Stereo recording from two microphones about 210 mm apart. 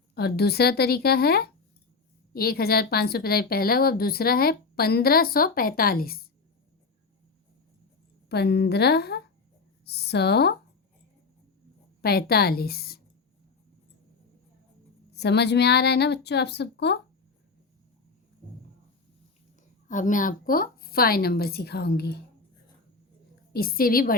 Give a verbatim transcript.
और दूसरा तरीका है एक हज़ार पाँच सौ पैंतालीस पहला हुआ, अब दूसरा है पंद्रह सौ पैंतालीस। पंद्रह सौ पैंतालीस। समझ में आ रहा है ना बच्चों आप सबको? अब मैं आपको फाइव नंबर सिखाऊंगी, इससे भी बड़े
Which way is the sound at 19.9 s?
40° left (ahead or behind).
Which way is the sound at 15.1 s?
50° left (ahead or behind).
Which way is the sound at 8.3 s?
50° left (ahead or behind).